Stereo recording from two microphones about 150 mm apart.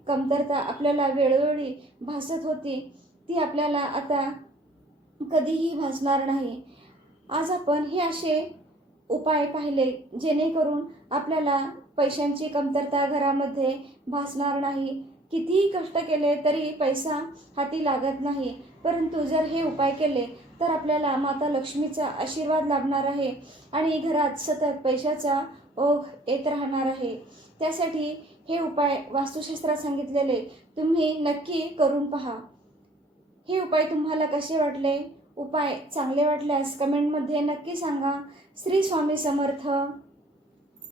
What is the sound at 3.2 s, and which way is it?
A woman's voice, 35° right (ahead or behind).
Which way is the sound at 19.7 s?
35° right (ahead or behind).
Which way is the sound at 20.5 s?
35° right (ahead or behind).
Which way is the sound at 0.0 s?
35° right (ahead or behind).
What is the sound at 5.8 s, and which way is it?
A woman's voice, 35° right (ahead or behind).